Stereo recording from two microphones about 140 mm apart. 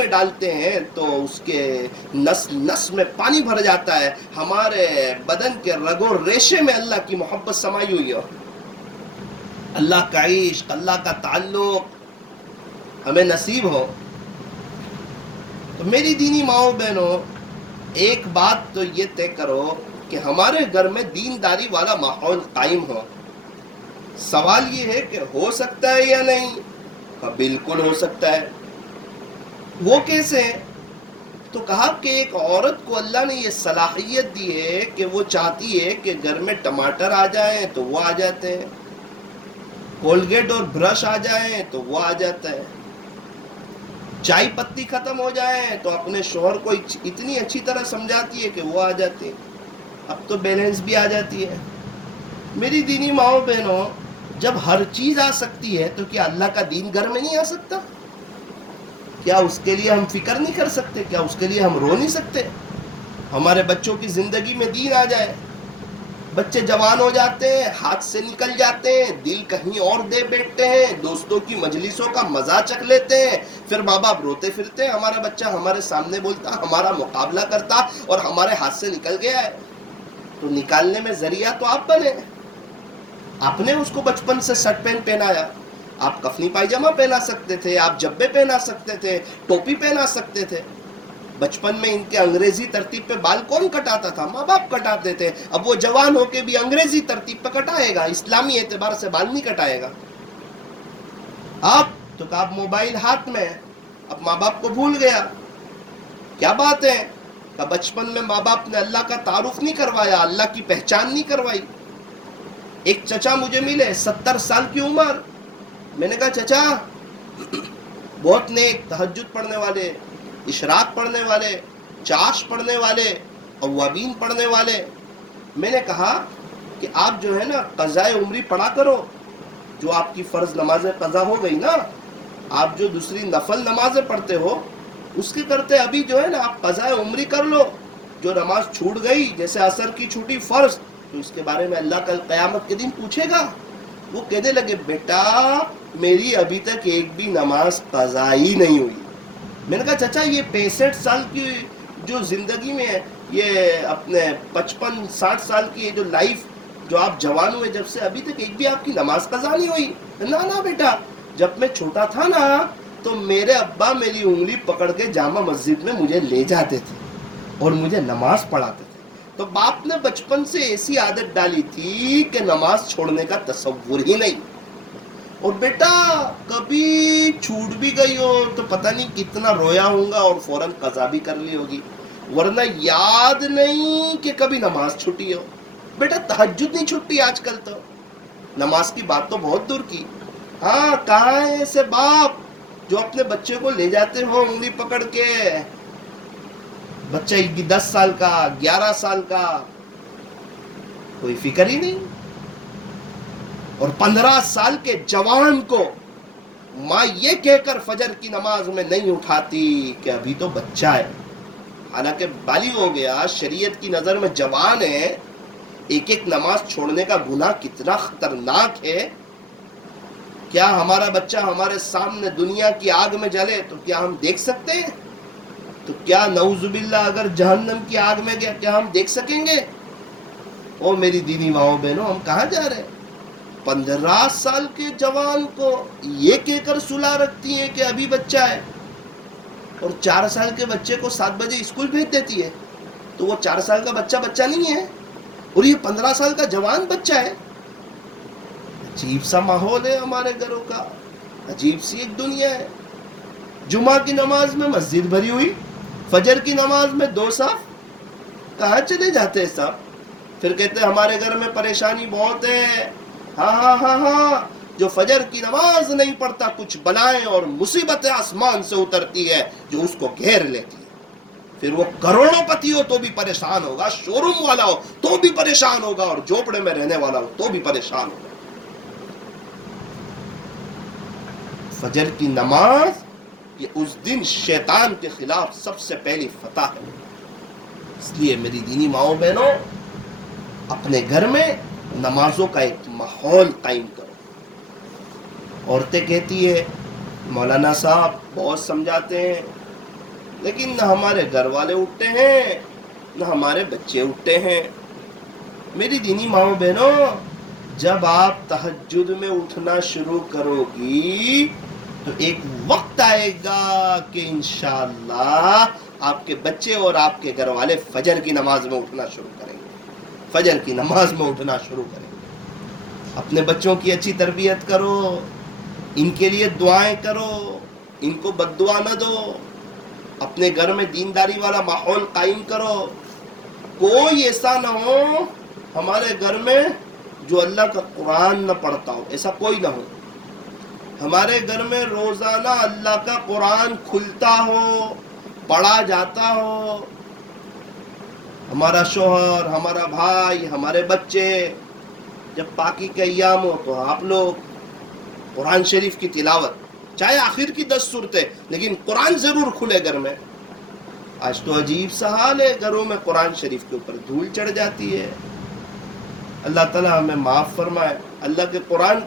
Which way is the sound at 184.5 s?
30° left (ahead or behind).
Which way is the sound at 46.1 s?
30° left (ahead or behind).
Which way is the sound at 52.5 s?
30° left (ahead or behind).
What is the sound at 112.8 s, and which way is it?
A man's voice, 35° left (ahead or behind).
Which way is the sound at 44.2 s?
30° left (ahead or behind).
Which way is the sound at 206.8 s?
30° left (ahead or behind).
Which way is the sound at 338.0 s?
30° left (ahead or behind).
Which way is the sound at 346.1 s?
30° left (ahead or behind).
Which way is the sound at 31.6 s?
30° left (ahead or behind).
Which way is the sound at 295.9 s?
30° left (ahead or behind).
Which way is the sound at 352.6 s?
30° left (ahead or behind).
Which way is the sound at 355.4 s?
35° left (ahead or behind).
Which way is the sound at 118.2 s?
30° left (ahead or behind).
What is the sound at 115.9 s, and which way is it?
A man's voice, 30° left (ahead or behind).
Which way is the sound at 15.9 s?
30° left (ahead or behind).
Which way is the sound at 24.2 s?
30° left (ahead or behind).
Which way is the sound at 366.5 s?
30° left (ahead or behind).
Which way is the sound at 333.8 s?
30° left (ahead or behind).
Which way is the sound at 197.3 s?
35° left (ahead or behind).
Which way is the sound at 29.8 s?
30° left (ahead or behind).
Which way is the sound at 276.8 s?
30° left (ahead or behind).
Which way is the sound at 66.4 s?
30° left (ahead or behind).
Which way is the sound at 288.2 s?
30° left (ahead or behind).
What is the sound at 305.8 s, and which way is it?
A man's voice, 35° left (ahead or behind).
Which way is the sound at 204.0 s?
35° left (ahead or behind).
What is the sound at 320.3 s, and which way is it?
A man's voice, 30° left (ahead or behind).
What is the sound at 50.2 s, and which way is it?
Speech, 30° left (ahead or behind).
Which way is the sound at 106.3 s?
30° left (ahead or behind).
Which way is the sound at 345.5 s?
30° left (ahead or behind).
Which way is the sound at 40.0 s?
35° left (ahead or behind).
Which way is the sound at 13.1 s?
35° left (ahead or behind).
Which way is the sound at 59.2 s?
25° left (ahead or behind).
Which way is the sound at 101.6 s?
30° left (ahead or behind).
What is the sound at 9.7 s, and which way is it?
Speech, 30° left (ahead or behind).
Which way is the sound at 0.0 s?
30° left (ahead or behind).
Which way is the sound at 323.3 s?
30° left (ahead or behind).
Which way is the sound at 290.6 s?
30° left (ahead or behind).